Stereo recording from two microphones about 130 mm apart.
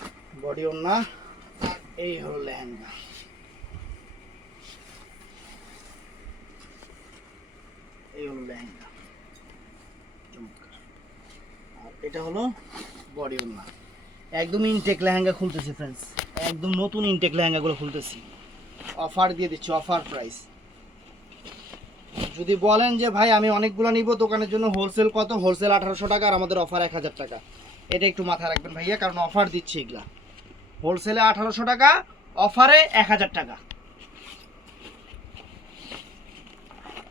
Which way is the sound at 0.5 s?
25° right (ahead or behind).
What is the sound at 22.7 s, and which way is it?
A man's voice, 55° right (ahead or behind).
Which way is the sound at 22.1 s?
45° right (ahead or behind).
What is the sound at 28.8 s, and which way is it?
Speech, 30° right (ahead or behind).